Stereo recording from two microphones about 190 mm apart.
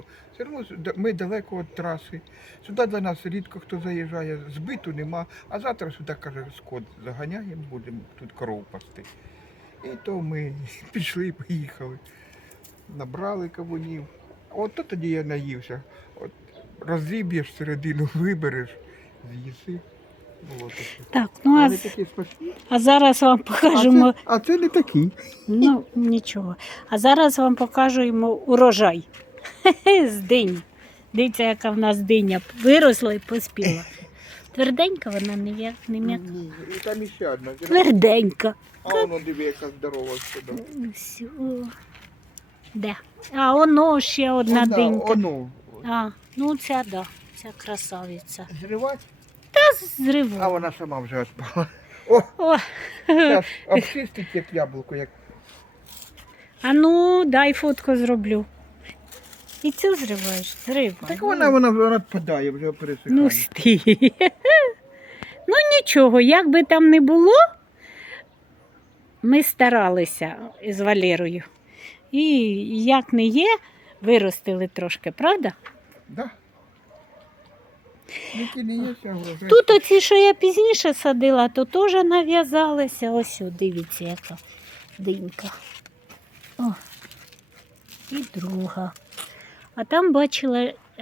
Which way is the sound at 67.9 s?
5° right (ahead or behind).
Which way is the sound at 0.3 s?
Centre (ahead or behind).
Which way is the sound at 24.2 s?
15° left (ahead or behind).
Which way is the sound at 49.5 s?
Centre (ahead or behind).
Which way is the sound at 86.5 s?
15° right (ahead or behind).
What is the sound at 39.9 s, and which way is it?
Speech, 10° left (ahead or behind).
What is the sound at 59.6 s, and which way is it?
Speech, 10° right (ahead or behind).